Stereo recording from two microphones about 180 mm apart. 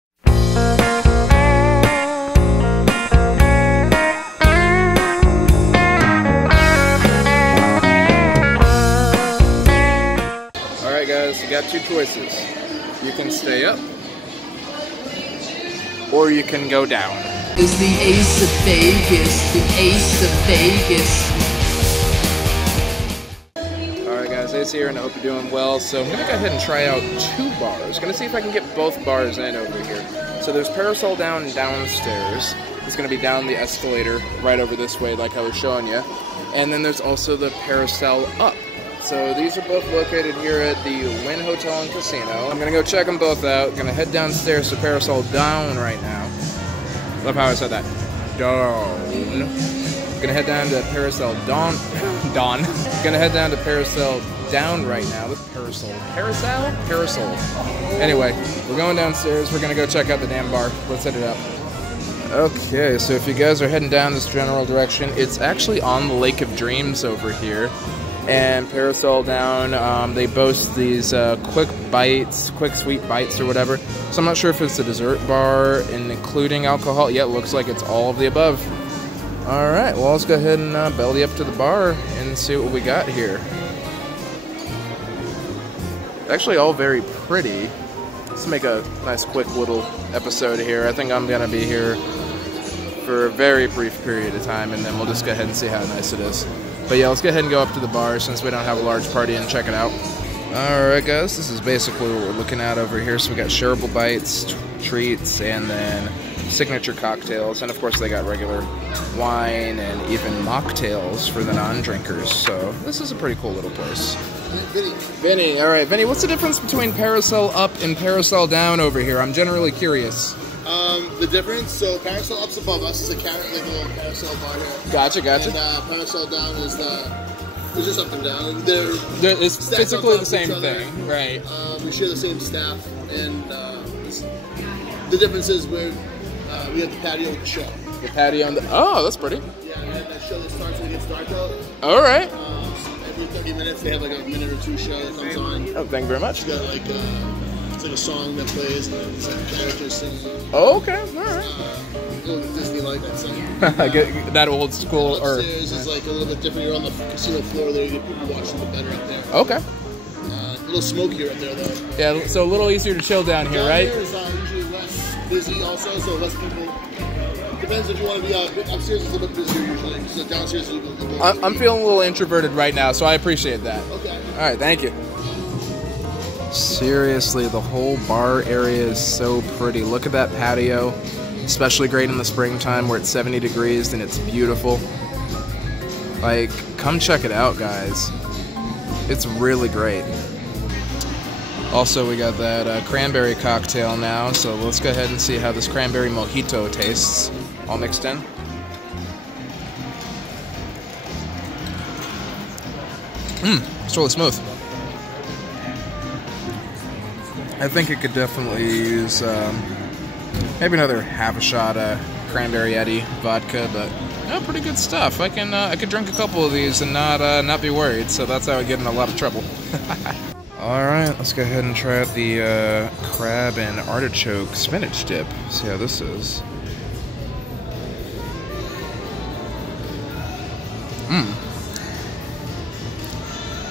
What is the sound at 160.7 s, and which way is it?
Speech, centre (ahead or behind).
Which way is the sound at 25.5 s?
Centre (ahead or behind).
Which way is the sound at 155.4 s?
35° left (ahead or behind).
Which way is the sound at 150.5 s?
20° left (ahead or behind).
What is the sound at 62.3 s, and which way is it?
Speech, 10° left (ahead or behind).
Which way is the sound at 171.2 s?
10° left (ahead or behind).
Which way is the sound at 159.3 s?
15° left (ahead or behind).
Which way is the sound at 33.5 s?
65° right (ahead or behind).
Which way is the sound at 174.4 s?
10° left (ahead or behind).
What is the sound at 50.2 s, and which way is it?
Speech, 5° right (ahead or behind).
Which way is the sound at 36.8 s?
80° right.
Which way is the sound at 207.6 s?
15° left (ahead or behind).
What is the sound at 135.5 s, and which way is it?
Speech, 25° left (ahead or behind).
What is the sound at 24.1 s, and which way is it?
Music, 5° left (ahead or behind).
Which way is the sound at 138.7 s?
10° left (ahead or behind).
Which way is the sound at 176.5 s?
Centre (ahead or behind).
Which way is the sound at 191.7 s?
5° right (ahead or behind).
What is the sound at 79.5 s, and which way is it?
Speech, 15° right (ahead or behind).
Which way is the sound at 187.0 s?
Centre (ahead or behind).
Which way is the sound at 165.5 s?
50° right (ahead or behind).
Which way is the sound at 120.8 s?
10° left (ahead or behind).